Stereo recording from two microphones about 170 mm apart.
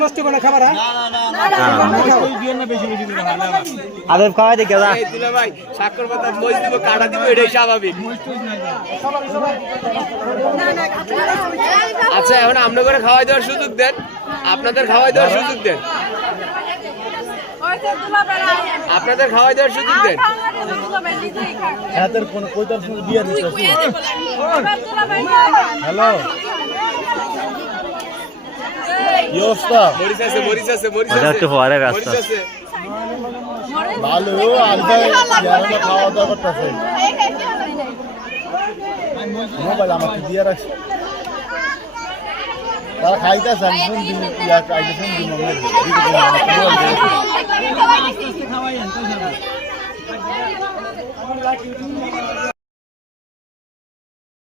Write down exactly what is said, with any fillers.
কষ্ট করে খাবার না না না ওই দিয়ে না বেশি বেশি করে না আদব খাওয়া দে কেদা এই দিলে ভাই সাকর পাতা মই দিব কাটা দিব এটাই স্বাভাবিক আচ্ছা এখন আমরা করে খাওয়াই দেওয়ার সুযোগ দেন আপনাদের খাওয়াই দেওয়ার সুযোগ দেন আপনাদের খাওয়াই দেওয়ার সুযোগ দেন হাতের কোন কয়টার সময় বিয়ে দিতে হ্যালো ইয়োস্তা মরিস আছে মরিস আছে মরিস আছে তো হওয়ারে ব্যস্ত ভালো আলবা ইয়ারা খাওয়া দাওয়া করতেছে মোবাইল আমাকে দিয়ে রাখছ তারা খাইতা সামসুন দিন ইয়া আইফোন দিন মনে দিতে খাওয়াই আনতে হবে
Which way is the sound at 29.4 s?
35° left (ahead or behind).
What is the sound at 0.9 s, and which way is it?
Speech, 90° left.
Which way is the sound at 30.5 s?
80° left.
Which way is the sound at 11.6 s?
45° right (ahead or behind).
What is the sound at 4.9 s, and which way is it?
Speech, 85° left.